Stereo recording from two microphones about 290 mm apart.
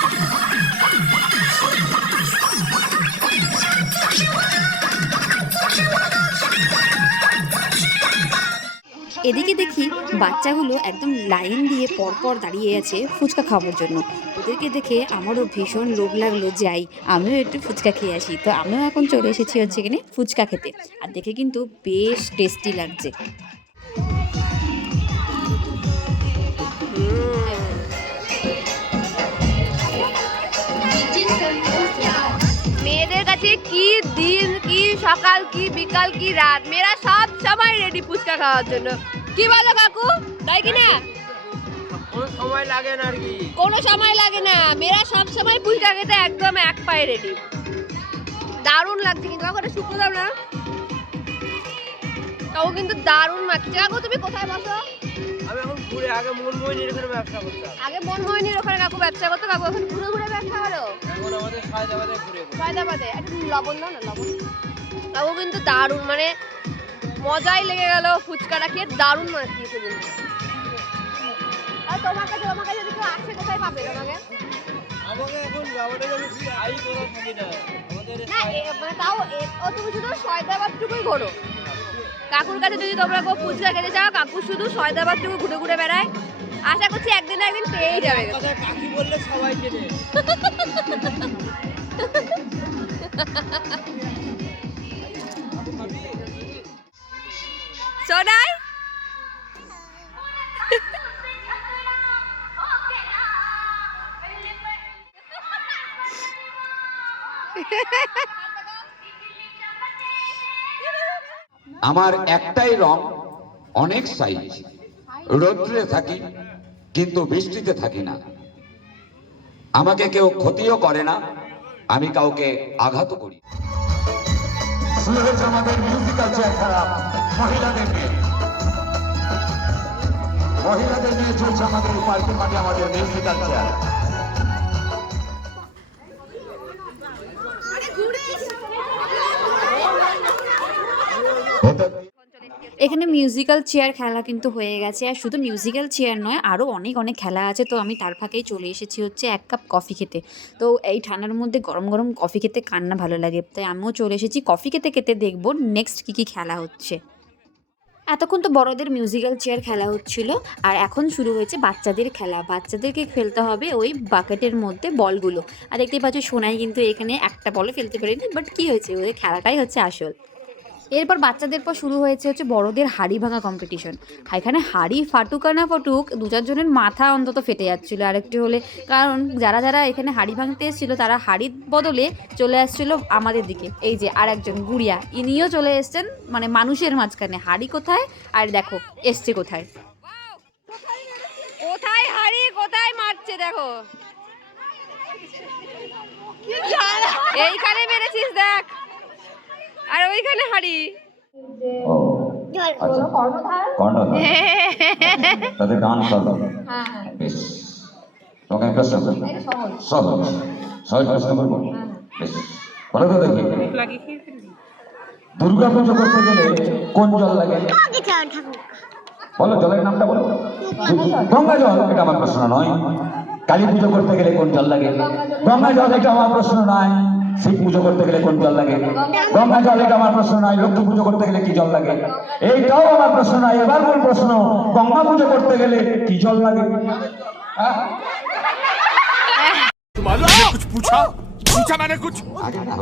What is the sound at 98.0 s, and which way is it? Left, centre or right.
A woman's voice, centre.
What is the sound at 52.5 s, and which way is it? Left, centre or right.
Speech, centre.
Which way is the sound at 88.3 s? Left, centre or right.
Left.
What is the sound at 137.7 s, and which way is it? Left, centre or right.
Children playing, right.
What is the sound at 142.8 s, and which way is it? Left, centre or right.
A woman's voice, left.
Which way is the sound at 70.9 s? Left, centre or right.
Right.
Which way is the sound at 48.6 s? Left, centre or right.
Centre.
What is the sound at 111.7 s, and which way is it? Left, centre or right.
A man's voice, centre.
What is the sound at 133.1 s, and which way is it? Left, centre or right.
Music, centre.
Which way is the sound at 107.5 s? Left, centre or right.
Centre.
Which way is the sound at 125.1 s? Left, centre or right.
Centre.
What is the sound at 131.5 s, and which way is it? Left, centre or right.
Music, centre.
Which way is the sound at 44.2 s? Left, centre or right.
Left.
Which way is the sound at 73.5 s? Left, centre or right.
Centre.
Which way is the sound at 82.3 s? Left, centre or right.
Centre.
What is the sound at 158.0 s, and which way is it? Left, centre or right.
A woman's voice, centre.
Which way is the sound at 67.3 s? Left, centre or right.
Centre.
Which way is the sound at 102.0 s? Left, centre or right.
Centre.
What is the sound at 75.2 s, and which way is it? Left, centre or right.
Speech, left.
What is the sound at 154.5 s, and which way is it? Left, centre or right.
A woman's voice, left.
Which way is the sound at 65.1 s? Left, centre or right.
Centre.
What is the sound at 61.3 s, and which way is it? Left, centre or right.
A woman's voice, centre.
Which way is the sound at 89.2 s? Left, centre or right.
Left.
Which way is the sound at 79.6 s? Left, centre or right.
Centre.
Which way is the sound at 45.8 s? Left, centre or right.
Centre.